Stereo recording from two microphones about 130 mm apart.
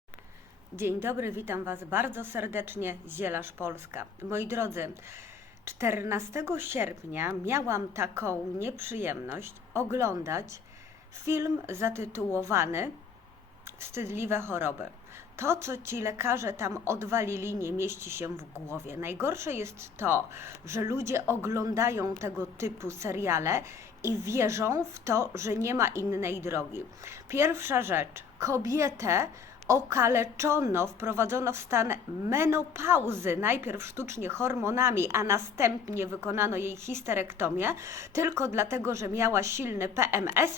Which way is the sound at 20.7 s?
20° right (ahead or behind).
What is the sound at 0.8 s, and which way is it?
A woman's voice, 20° right (ahead or behind).